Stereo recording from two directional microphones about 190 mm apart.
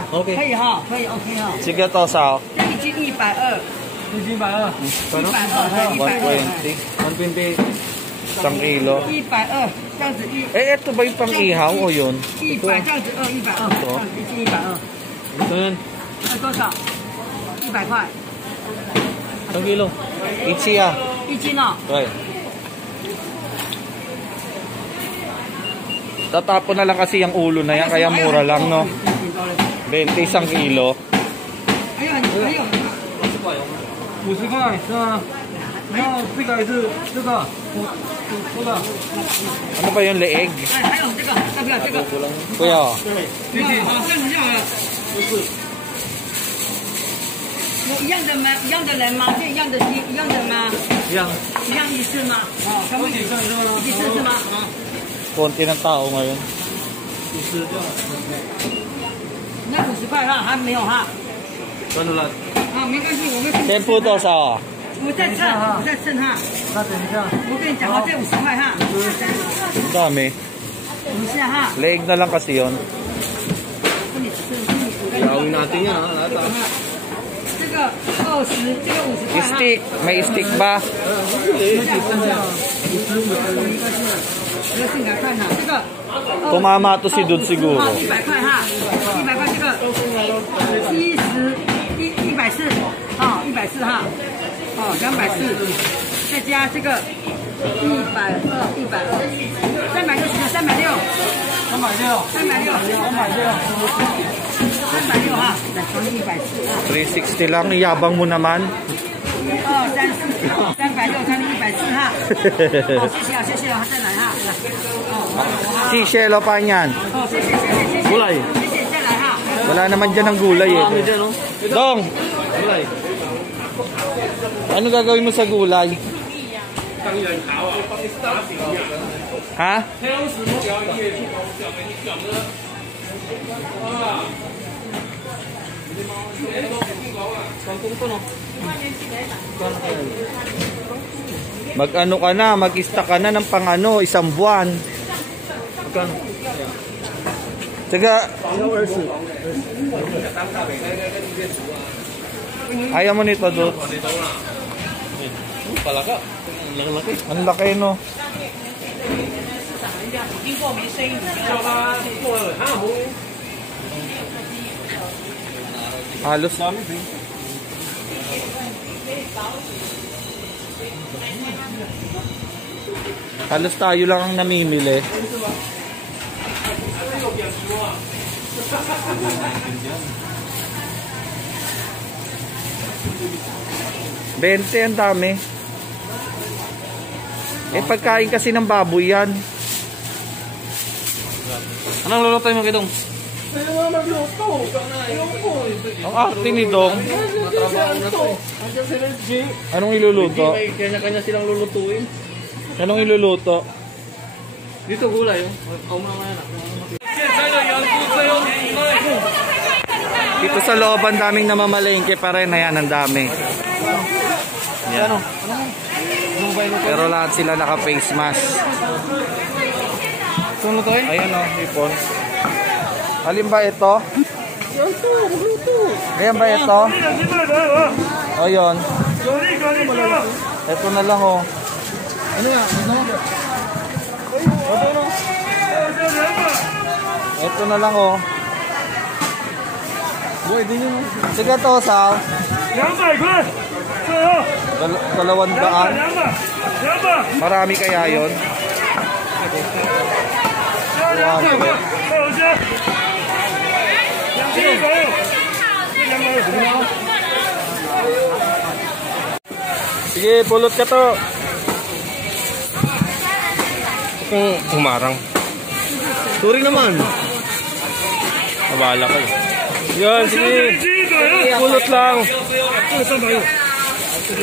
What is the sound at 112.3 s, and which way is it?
Speech, 10° right (ahead or behind).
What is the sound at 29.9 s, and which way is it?
Speech, 10° right (ahead or behind).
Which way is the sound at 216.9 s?
15° right (ahead or behind).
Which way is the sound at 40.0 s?
10° right (ahead or behind).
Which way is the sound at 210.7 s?
10° right (ahead or behind).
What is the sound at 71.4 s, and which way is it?
Speech, 20° right (ahead or behind).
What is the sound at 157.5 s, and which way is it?
Speech, 15° right (ahead or behind).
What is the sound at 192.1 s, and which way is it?
Speech, 5° right (ahead or behind).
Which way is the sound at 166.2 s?
20° right (ahead or behind).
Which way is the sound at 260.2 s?
5° right (ahead or behind).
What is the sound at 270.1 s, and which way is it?
Speech, 5° right (ahead or behind).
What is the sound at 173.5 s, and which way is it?
Speech, 20° right (ahead or behind).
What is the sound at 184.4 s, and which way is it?
Speech, 10° right (ahead or behind).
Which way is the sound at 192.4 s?
25° right (ahead or behind).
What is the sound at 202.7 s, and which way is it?
A man's voice, 35° right (ahead or behind).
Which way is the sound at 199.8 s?
20° right (ahead or behind).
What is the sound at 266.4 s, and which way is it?
Speech, 35° right (ahead or behind).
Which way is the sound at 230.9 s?
20° right (ahead or behind).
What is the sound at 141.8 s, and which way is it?
Speech, 10° right (ahead or behind).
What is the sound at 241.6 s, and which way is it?
Speech, 20° right (ahead or behind).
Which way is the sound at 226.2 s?
15° right (ahead or behind).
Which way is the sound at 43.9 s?
60° right (ahead or behind).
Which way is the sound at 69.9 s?
20° right (ahead or behind).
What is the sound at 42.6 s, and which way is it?
Speech, 25° right (ahead or behind).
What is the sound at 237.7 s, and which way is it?
Speech, 10° right (ahead or behind).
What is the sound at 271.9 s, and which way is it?
Speech, 10° right (ahead or behind).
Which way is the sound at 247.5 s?
10° right (ahead or behind).